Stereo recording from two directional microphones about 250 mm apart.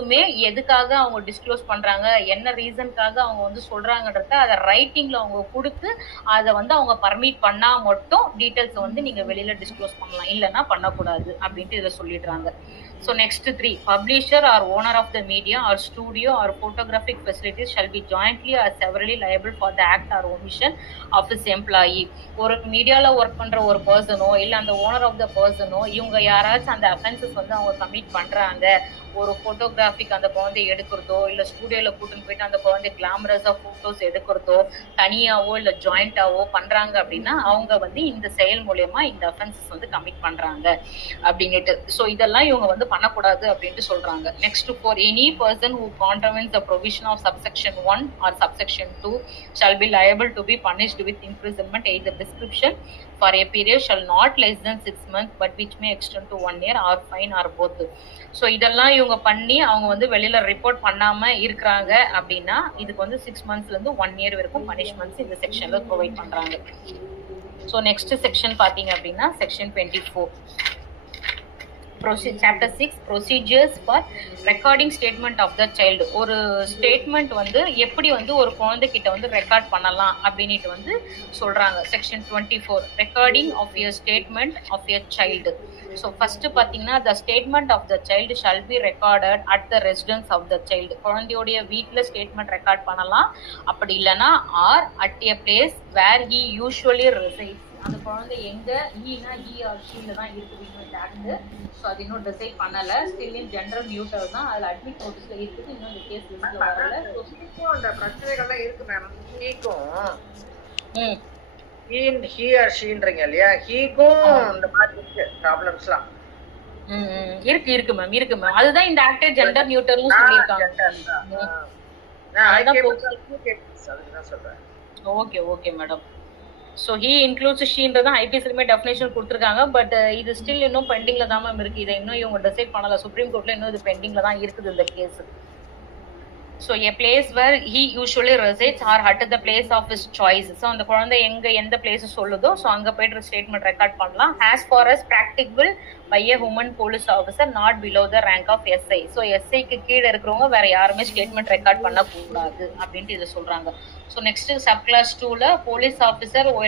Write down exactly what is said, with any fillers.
எதுக்காக அவங்க டிஸ்க்ளோஸ் பண்றாங்க, என்ன ரீசனுக்காக அவங்க வந்து சொல்றாங்கன்றத அதை ரைட்டிங்ல அவங்க கொடுத்து அதை வந்து அவங்க பர்மிட் பண்ணா மட்டும் டீட்டெயில்ஸ் வந்து நீங்க வெளியில டிஸ்க்ளோஸ் பண்ணலாம், இல்லைன்னா பண்ணக்கூடாது அப்படின்ட்டு இதை சொல்லிடுறாங்க. So next three, publisher R owner of the media R studio R photographic facilities shall be jointly R செவரலி liable for the act or omission of is employee. ஒரு மீடியாவில் ஒர்க் பண்ற ஒரு பர்சனோ இல்லை அந்த ஓனர் ஆஃப் த பர்சனோ இவங்க யாராச்சும் அந்த offences வந்து அவங்க கமிட் பண்றாங்க, ஒரு போட்டோகிராஃபிக் அந்த குழந்தை எடுக்கிறதோ இல்லை ஸ்டூடியோவில் கூட்டின்னு போயிட்டு அந்த குழந்தை கிளாமரஸாக ஃபோட்டோஸ் எடுக்கிறதோ தனியாவோ இல்லை ஜாயிண்டாவோ பண்றாங்க அப்படின்னா அவங்க வந்து இந்த செயல் மூலமா இந்த அஃபென்சஸ் வந்து கமிட் பண்றாங்க அப்படின்ட்டு. ஸோ இதெல்லாம் இவங்க வந்து பண்ணக்கூடாது அப்படின்ட்டு சொல்றாங்க. Next, for any person who கான்ட்ரவென்ஸ் the provision of subsection one R subsection two shall be liable to be punished with imprisonment either description for a period shall not less than six months but which may extend to one year or fine or both. So இதெல்லாம் இவங்க பண்ணி அவங்க வந்து வெளியில report பண்ணாம இருக்கிறாங்க அப்படின்னா இதுக்கு வந்து சிக்ஸ் மந்த்ஸ்ல இருந்து ஒன் இயர் வரைக்கும் பனிஷ்மெண்ட்ஸ் இந்த செக்ஷன்ல ப்ரொவைட் பண்றாங்க. ஸோ நெக்ஸ்ட் செக்ஷன் பாத்தீங்க அப்படின்னா section twenty four Chapter six, procedures for recording statement of the child. ஒரு ஸ்டேட்மெண்ட் வந்து எப்படி வந்து ஒரு குழந்தை கிட்ட வந்து ரெக்கார்ட் பண்ணலாம் அப்படின்ட்டு வந்து சொல்றாங்க. Section twenty four, recording of a statement of a child. So first பார்த்தீங்கன்னா the statement of the child shall be recorded at the residence of the child. குழந்தையோடைய வீட்டில் ஸ்டேட்மெண்ட் ரெக்கார்ட் பண்ணலாம், அப்படி இல்லைன்னா R at a place where he usually ரெசைட்ஸ். அந்த குழந்தை எங்க ஈனா E R ஷீல தான் இருக்குது ஆக்ட். ஸோ அது இன்னும் டிசைட் பண்ணல, ஸ்டில் இன் ஜெனரல் நியூட்டர் தான், அதில் அட்மிட் நோட்டீஸ்ல இருக்குது, இன்னும் இந்த கேஸ் லிஸ்ட்ல வரல. அந்த பிரச்சனைகள்லாம் இருக்கு மேம். ஹீக்கும் ம் ஹீ ஹீ ஆர் ஷீன்றீங்க இல்லையா, ஹீக்கும் இந்த மாதிரி ப்ராப்ளம்ஸ்லாம் ம் இருக்கு இருக்கு மேம் இருக்கு மேம் அதுதான் இந்த ஆக்ட் ஜெண்டர் நியூட்டர்னு சொல்லிருக்காங்க. நான் அதுதான் சொல்றேன். Okay okay madam. So he includes ஷீன்றதான் ஐபிஎஸ்லுமே definition கொடுத்துருக்காங்க. பட் இது ஸ்டில் இன்னும் பெண்டிங்ல தான் மேம் இருக்கு. இதை இன்னும் இவங்க டிசைட் பண்ணல, சுப்ரீம் கோர்ட்ல இன்னும் இது பெண்டிங்ல தான் இருக்குது இந்த case. So a place where he usually ரெசைட்ஸ் R at the place of his choice. So அந்த குழந்தை எங்க எந்த பிளேஸ் சொல்லுதோ ஸோ அங்கே போயிட்டு ஸ்டேட்மெண்ட் ரெக்கார்ட் பண்ணலாம். As for us practicable by a woman police officer not below the rank of SI. So எஸ்ஐக்கு கீழே இருக்கிறவங்க வேற யாருமே ஸ்டேட்மெண்ட் ரெக்கார்ட் பண்ணக்கூடாது அப்படின்ட்டு இதை சொல்றாங்க. ஸோ நெக்ஸ்ட் சப் கிளாஸ் டூல போலீஸ் ஆஃபீஸர்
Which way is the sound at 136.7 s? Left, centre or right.
Right.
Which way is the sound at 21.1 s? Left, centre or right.
Right.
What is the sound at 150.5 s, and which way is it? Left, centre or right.
A woman's voice, right.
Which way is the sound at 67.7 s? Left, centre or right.
Right.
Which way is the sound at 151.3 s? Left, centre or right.
Right.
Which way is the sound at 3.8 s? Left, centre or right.
Right.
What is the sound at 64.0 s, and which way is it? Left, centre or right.
A woman's voice, right.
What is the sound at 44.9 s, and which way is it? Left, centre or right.
A woman's voice, right.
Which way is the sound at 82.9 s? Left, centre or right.
Right.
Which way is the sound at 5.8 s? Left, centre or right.
Right.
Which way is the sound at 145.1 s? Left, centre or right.
Right.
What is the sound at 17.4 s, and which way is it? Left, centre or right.
A woman's voice, right.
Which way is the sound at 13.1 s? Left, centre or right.
Right.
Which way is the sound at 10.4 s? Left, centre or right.
Right.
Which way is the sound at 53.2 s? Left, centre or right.
Right.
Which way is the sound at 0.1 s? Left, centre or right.
Right.